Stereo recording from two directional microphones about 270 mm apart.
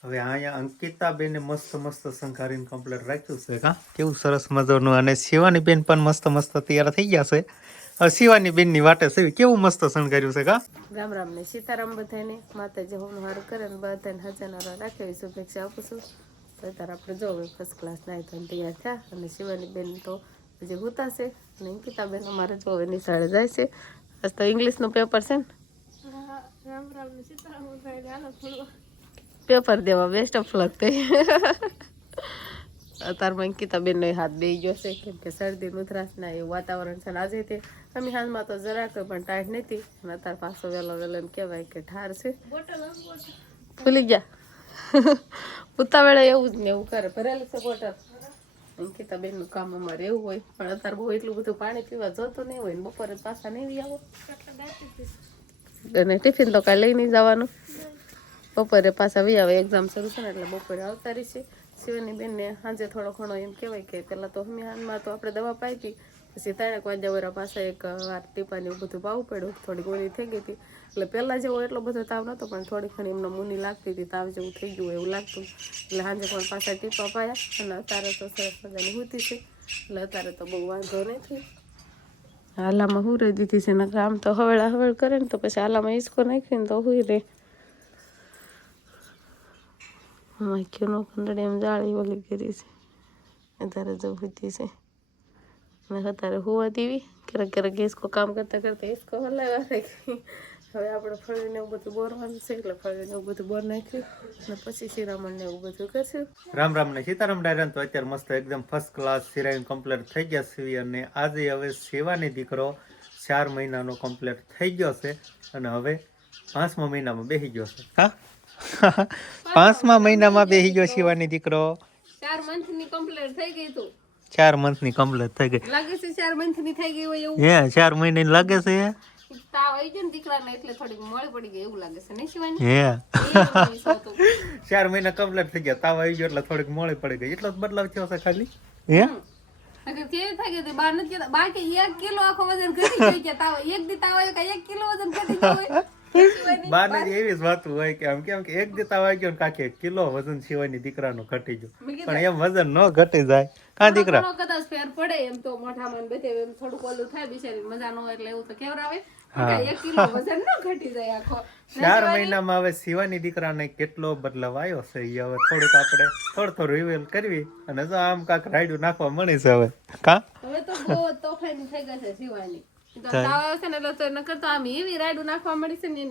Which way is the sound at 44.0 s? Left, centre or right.
Centre.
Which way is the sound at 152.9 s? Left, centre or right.
Centre.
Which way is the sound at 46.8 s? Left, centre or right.
Centre.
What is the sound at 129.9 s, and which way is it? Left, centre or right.
Speech, centre.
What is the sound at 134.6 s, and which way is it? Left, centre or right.
Speech, centre.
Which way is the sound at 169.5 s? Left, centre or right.
Centre.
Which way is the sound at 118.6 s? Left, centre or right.
Centre.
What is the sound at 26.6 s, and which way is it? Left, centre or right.
A woman's voice, centre.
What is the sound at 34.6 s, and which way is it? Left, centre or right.
A woman's voice, centre.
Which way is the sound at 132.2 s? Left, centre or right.
Centre.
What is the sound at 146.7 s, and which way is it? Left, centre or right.
A woman's voice, centre.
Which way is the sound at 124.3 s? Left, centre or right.
Centre.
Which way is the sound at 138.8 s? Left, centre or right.
Centre.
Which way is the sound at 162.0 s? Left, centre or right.
Centre.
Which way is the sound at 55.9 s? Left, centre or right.
Centre.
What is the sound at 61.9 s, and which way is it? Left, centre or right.
Speech, centre.